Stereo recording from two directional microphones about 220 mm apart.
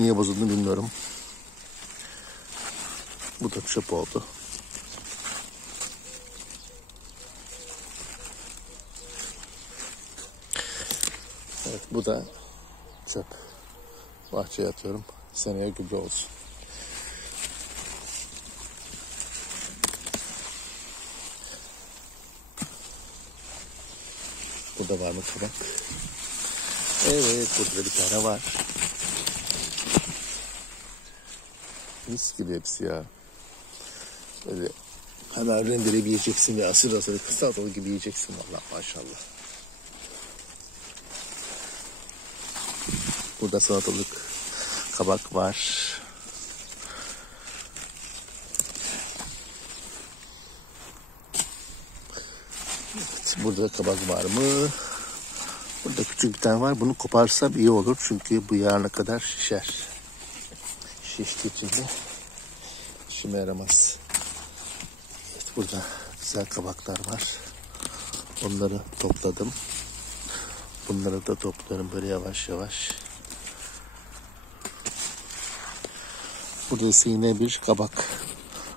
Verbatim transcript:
Niye bozuldu bilmiyorum. Bu da çöp oldu. Evet, bu da çöp. Bahçeye atıyorum. Seneye gübre olsun. Burada var mı kabak? Evet, burada bir tane var. Mis gibi hepsi ya. Böyle hemen rendeleyip yiyeceksin ve asır asır kısaltalı gibi yiyeceksin vallahi maşallah. Burada salatalık, kabak var. Evet, burada kabak var mı? Burada küçük bir tane var. Bunu koparsam iyi olur çünkü bu yarına kadar şişer. Şiştiği için de işime yaramaz. Evet, burada güzel kabaklar var. Onları topladım. Bunları da toplarım böyle yavaş yavaş. Burada ise yine bir kabak.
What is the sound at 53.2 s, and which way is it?
Speech, 25° right (ahead or behind).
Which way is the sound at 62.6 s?
25° right (ahead or behind).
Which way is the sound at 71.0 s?
15° right (ahead or behind).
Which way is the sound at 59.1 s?
5° right (ahead or behind).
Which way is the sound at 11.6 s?
20° right (ahead or behind).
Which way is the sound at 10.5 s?
Centre (ahead or behind).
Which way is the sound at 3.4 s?
10° right (ahead or behind).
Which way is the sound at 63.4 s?
35° right (ahead or behind).